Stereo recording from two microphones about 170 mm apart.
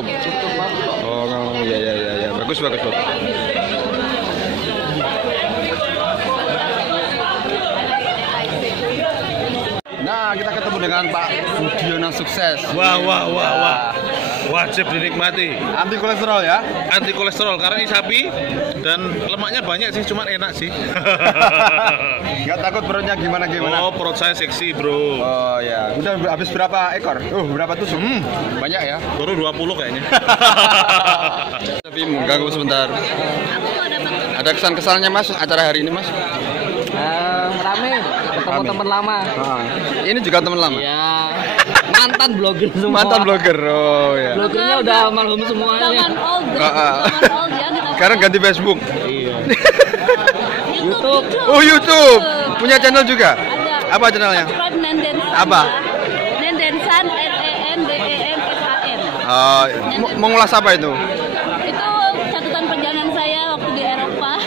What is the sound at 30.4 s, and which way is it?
Speech, 10° left (ahead or behind).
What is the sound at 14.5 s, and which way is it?
A man's voice, 10° left (ahead or behind).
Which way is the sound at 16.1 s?
10° right (ahead or behind).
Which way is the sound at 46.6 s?
5° left (ahead or behind).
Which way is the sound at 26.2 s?
15° right (ahead or behind).